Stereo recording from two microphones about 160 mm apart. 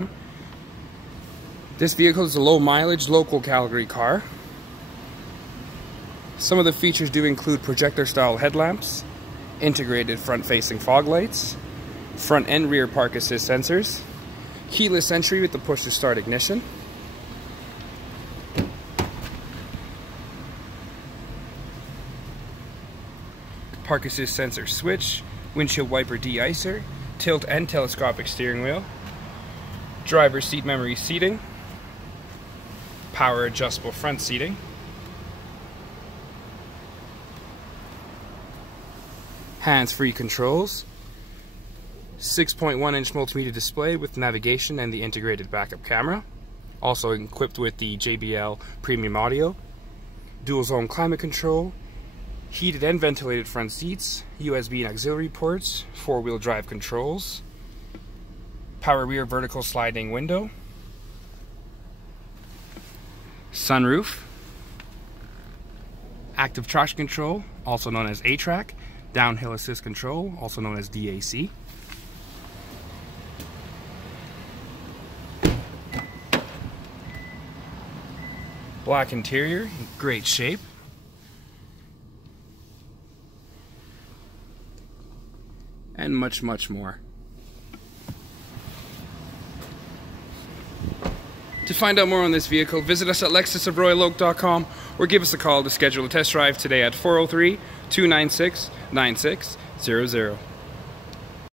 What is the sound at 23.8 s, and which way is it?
Speech, 10° right (ahead or behind).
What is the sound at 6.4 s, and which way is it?
Speech, 30° right (ahead or behind).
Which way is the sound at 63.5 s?
5° right (ahead or behind).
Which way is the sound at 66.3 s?
10° right (ahead or behind).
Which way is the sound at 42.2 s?
20° right (ahead or behind).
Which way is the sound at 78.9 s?
5° left (ahead or behind).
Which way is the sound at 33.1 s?
Centre (ahead or behind).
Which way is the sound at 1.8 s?
20° right (ahead or behind).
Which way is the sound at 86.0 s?
20° right (ahead or behind).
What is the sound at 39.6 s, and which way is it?
Speech, 20° right (ahead or behind).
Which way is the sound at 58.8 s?
5° left (ahead or behind).